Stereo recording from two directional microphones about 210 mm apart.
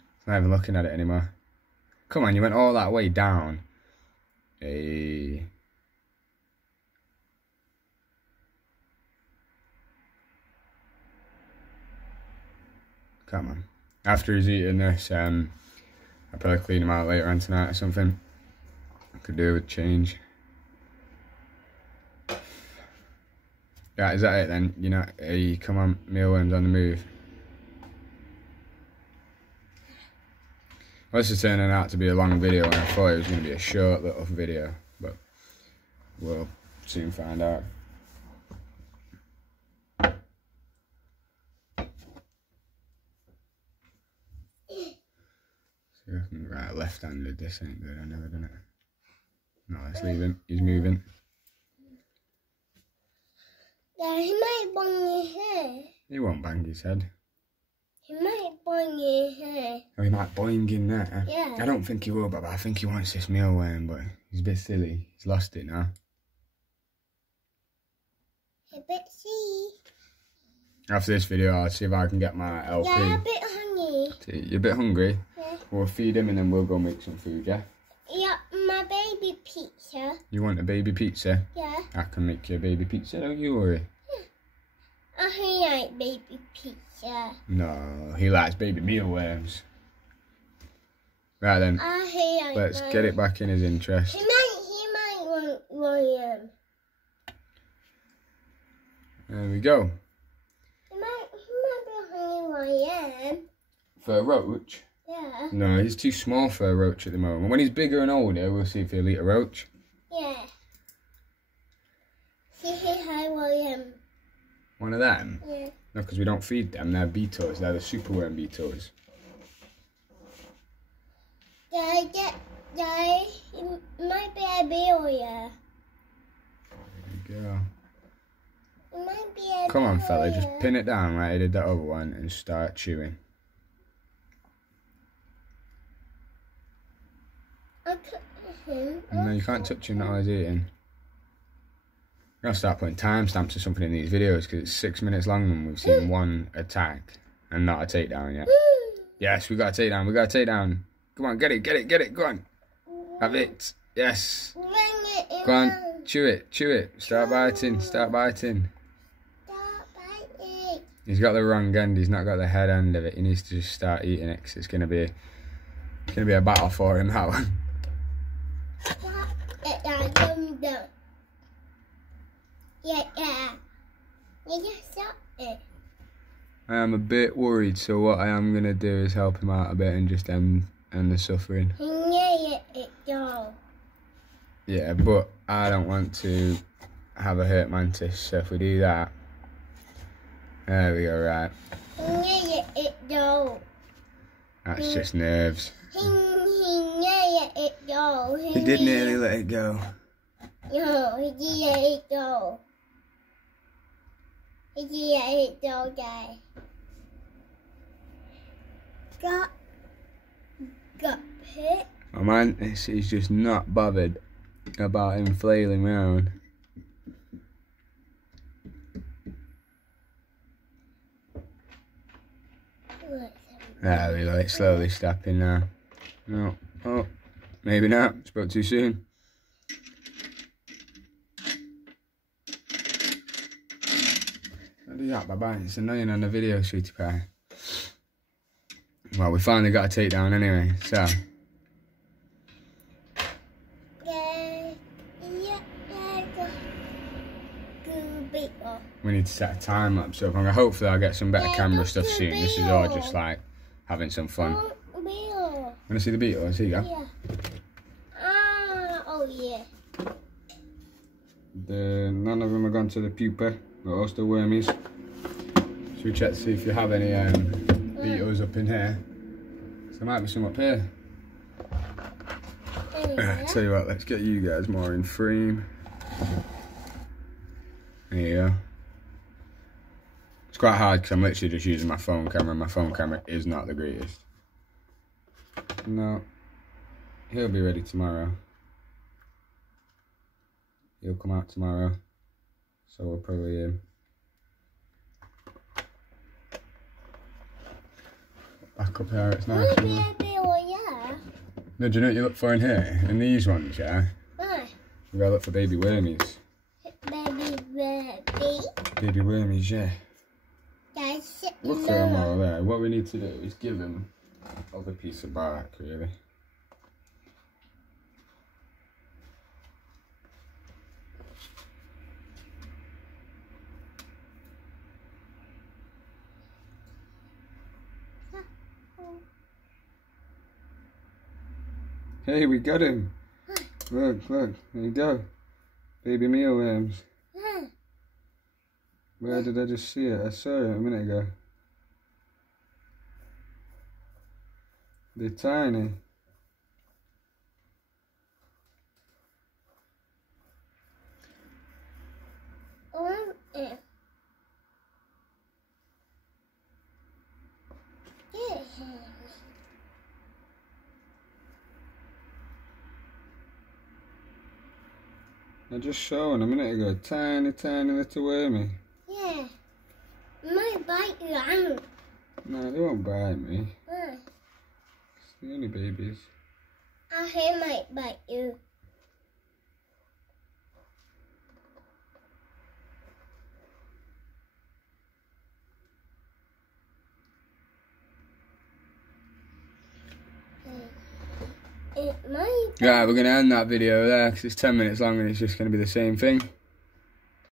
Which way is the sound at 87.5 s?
Centre (ahead or behind).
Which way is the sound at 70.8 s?
5° right (ahead or behind).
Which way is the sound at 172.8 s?
25° right (ahead or behind).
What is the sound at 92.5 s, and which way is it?
Speech, 5° left (ahead or behind).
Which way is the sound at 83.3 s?
15° right (ahead or behind).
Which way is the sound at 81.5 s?
30° right (ahead or behind).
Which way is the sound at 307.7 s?
25° right (ahead or behind).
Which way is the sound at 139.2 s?
5° right (ahead or behind).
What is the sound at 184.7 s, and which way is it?
Speech, 5° right (ahead or behind).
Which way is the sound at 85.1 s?
30° right (ahead or behind).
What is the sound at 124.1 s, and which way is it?
Child singing, 20° right (ahead or behind).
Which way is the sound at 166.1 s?
Centre (ahead or behind).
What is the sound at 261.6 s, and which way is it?
Speech, 5° right (ahead or behind).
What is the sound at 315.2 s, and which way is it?
Speech, centre (ahead or behind).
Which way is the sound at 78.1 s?
30° right (ahead or behind).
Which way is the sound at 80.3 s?
10° right (ahead or behind).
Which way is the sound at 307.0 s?
5° left (ahead or behind).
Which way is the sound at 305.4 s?
5° left (ahead or behind).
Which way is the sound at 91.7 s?
25° right (ahead or behind).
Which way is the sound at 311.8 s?
25° right (ahead or behind).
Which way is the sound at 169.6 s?
25° right (ahead or behind).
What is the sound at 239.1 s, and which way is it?
Speech, centre (ahead or behind).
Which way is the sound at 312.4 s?
Centre (ahead or behind).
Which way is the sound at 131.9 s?
15° right (ahead or behind).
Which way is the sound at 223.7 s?
Centre (ahead or behind).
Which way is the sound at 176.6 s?
Centre (ahead or behind).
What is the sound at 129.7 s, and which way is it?
Speech, 15° right (ahead or behind).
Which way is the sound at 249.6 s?
Centre (ahead or behind).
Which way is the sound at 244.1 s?
25° right (ahead or behind).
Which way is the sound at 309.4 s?
5° left (ahead or behind).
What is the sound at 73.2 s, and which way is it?
Babbling, 30° right (ahead or behind).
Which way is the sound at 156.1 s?
5° right (ahead or behind).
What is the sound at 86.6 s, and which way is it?
A child's voice, 30° right (ahead or behind).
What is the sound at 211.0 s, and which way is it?
A child's voice, 25° right (ahead or behind).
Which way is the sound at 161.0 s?
5° right (ahead or behind).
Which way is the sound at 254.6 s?
25° right (ahead or behind).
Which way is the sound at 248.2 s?
30° right (ahead or behind).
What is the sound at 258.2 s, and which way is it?
Baby cry, 25° right (ahead or behind).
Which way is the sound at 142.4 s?
5° right (ahead or behind).